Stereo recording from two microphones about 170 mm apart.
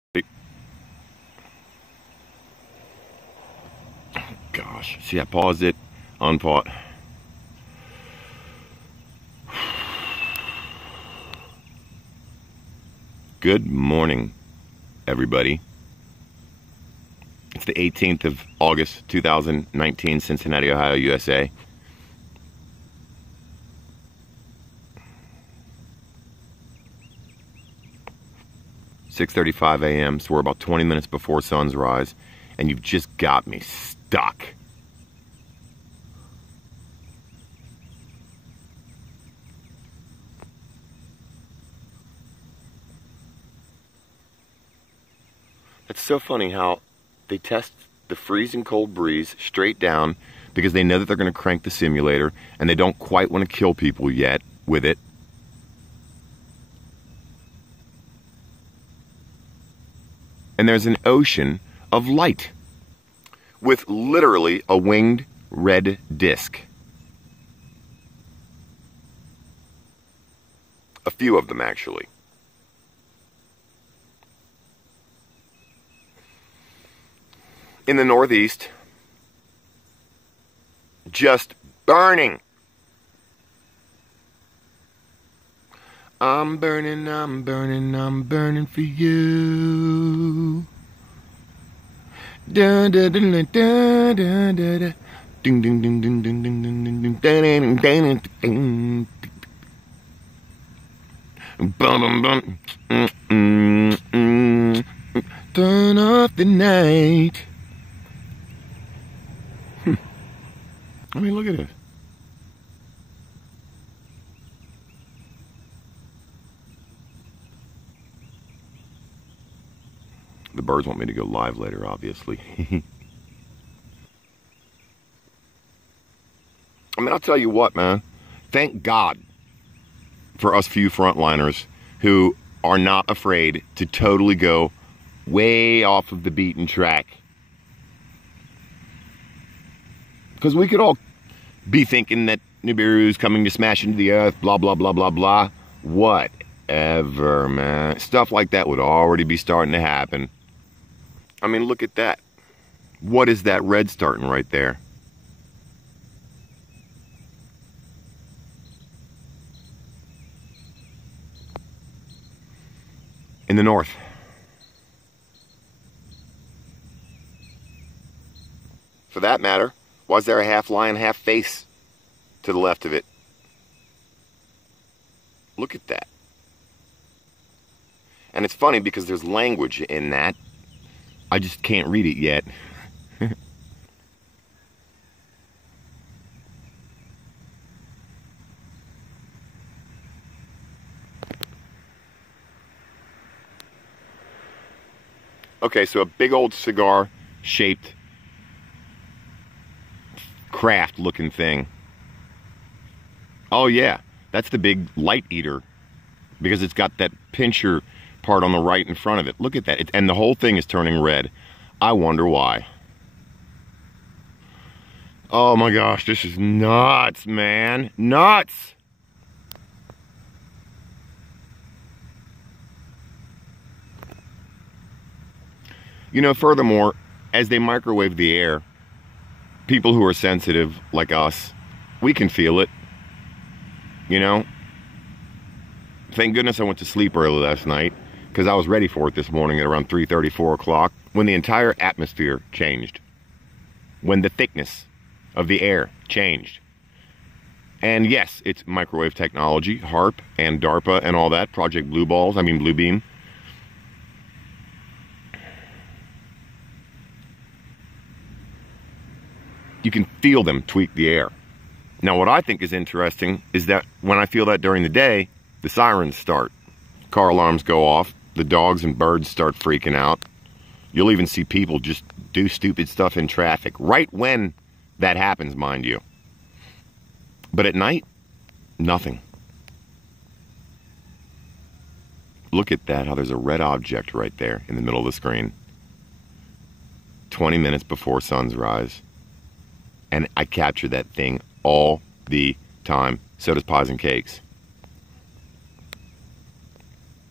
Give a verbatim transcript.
Gosh, see, I paused it, unpaused. Good morning, everybody. It's the eighteenth of August, two thousand nineteen, Cincinnati, Ohio, U S A. six thirty-five a m, so we're about twenty minutes before sunrise, and you've just got me stuck. It's so funny how they test the freezing cold breeze straight down because they know that they're going to crank the simulator and they don't quite want to kill people yet with it. And there's an ocean of light with literally a winged red disc. A few of them, actually. In the northeast, just burning. I'm burning, I'm burning, I'm burning for you. Da da da da da da da. Ding ding ding ding ding ding ding ding ding ding ding. Bum bum bum. Turn off the night. I mean, look at it. The birds want me to go live later, obviously. I mean, I'll tell you what, man. Thank God for us few frontliners who are not afraid to totally go way off of the beaten track. Because we could all be thinking that Nibiru's coming to smash into the earth, blah, blah, blah, blah, blah. Whatever, man. Stuff like that would already be starting to happen. I mean, look at that. What is that red starting right there? In the north. For that matter, was there a half lion, half face to the left of it? Look at that. And it's funny because there's language in that. I just can't read it yet. Okay, so a big old cigar shaped craft looking thing. Oh yeah, that's the big light eater because it's got that pincher part on the right in front of it. Look at that. It, and the whole thing is turning red. I wonder why. Oh my gosh, this is nuts, man. Nuts! You know, furthermore, as they microwave the air, people who are sensitive like us, we can feel it. You know? Thank goodness I went to sleep early last night because I was ready for it this morning at around three thirty, four o'clock when the entire atmosphere changed. When the thickness of the air changed. And yes, it's microwave technology, HAARP and DARPA and all that, Project Blue Balls, I mean Blue Beam. You can feel them tweak the air. Now what I think is interesting is that when I feel that during the day, the sirens start. Car alarms go off, the dogs and birds start freaking out. You'll even see people just do stupid stuff in traffic, right when that happens, mind you. But at night, nothing. Look at that, how there's a red object right there in the middle of the screen. twenty minutes before sunrise. And I capture that thing all the time. So does Pies and Cakes.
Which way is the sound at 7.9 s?
Centre (ahead or behind).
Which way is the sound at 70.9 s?
Centre (ahead or behind).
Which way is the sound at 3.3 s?
40° left (ahead or behind).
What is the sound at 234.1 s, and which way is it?
Speech, 5° right (ahead or behind).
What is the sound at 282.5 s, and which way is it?
Speech, centre (ahead or behind).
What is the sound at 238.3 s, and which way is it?
A man's voice, centre (ahead or behind).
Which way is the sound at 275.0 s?
Centre (ahead or behind).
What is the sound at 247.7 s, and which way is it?
Speech, centre (ahead or behind).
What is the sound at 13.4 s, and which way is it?
Speech, centre (ahead or behind).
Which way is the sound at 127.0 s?
10° left (ahead or behind).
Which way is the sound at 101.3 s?
Centre (ahead or behind).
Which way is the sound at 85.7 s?
Centre (ahead or behind).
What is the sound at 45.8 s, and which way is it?
Speech, 5° right (ahead or behind).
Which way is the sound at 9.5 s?
Centre (ahead or behind).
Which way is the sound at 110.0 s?
45° left (ahead or behind).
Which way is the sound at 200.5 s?
Centre (ahead or behind).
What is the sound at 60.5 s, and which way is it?
Speech, centre (ahead or behind).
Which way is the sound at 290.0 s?
Centre (ahead or behind).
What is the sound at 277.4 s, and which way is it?
Speech, centre (ahead or behind).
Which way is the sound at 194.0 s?
65° left (ahead or behind).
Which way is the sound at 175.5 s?
10° left (ahead or behind).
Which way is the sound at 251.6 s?
Centre (ahead or behind).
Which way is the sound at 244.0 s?
Centre (ahead or behind).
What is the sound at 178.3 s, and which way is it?
Speech, 5° left (ahead or behind).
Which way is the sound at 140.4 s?
15° left (ahead or behind).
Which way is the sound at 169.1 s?
15° left (ahead or behind).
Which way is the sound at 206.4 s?
5° right (ahead or behind).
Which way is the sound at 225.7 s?
Centre (ahead or behind).